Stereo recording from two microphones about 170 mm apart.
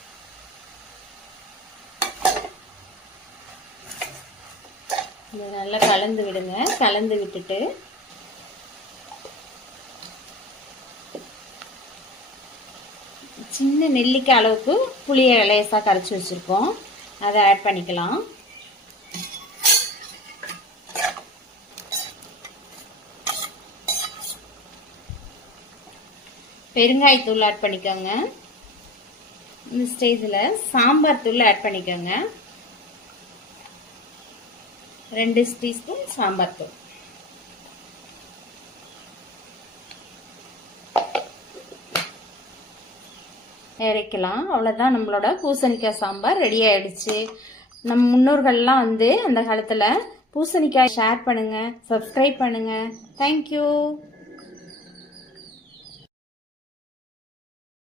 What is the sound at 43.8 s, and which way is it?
Speech, 20° left (ahead or behind).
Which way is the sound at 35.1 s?
60° left (ahead or behind).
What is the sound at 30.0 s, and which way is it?
A woman's voice, 60° left (ahead or behind).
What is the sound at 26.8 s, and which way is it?
A woman's voice, 50° left (ahead or behind).